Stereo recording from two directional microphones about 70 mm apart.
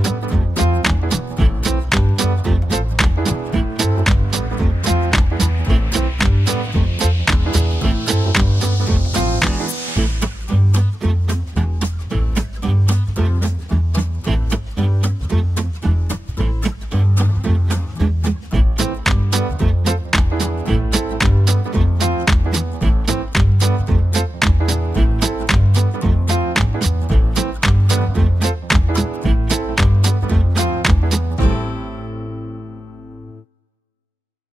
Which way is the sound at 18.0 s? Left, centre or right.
Centre.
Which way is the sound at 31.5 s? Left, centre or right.
Left.